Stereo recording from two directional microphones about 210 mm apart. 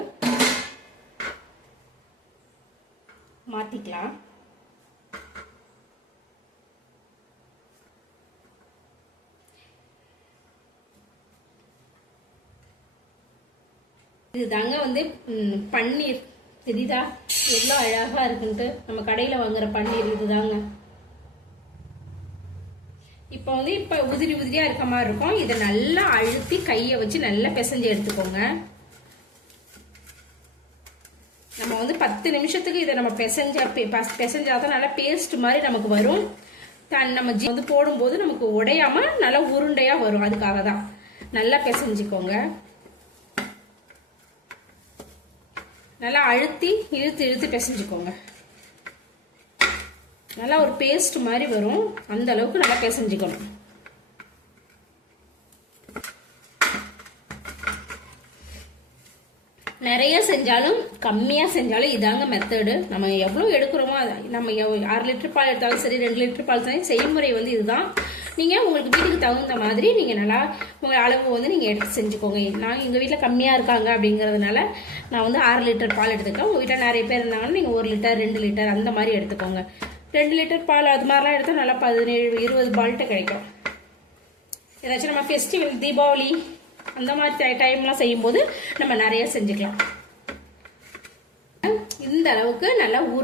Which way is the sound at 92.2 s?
40° left (ahead or behind).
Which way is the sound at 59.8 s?
40° left (ahead or behind).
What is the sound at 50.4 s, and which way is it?
A woman's voice, 50° left (ahead or behind).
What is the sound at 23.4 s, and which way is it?
A woman's voice, 35° left (ahead or behind).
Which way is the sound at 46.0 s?
50° left (ahead or behind).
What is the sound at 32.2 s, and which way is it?
A woman's voice, 45° left (ahead or behind).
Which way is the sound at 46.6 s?
45° left (ahead or behind).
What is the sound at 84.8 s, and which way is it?
A woman's voice, 40° left (ahead or behind).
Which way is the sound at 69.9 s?
50° left (ahead or behind).